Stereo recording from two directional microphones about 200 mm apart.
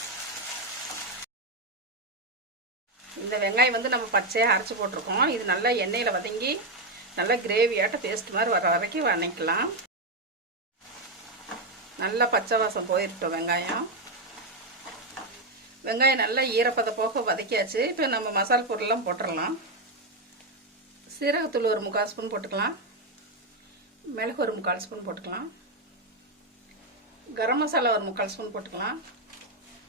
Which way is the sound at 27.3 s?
55° right (ahead or behind).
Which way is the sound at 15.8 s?
50° right (ahead or behind).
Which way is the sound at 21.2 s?
50° right (ahead or behind).